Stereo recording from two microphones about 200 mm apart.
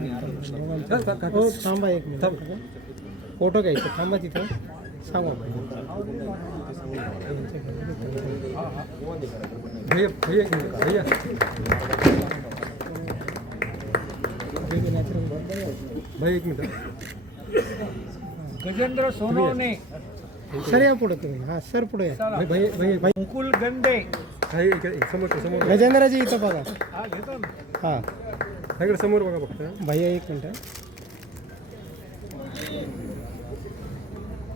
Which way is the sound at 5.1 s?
70° right (ahead or behind).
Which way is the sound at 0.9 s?
55° right (ahead or behind).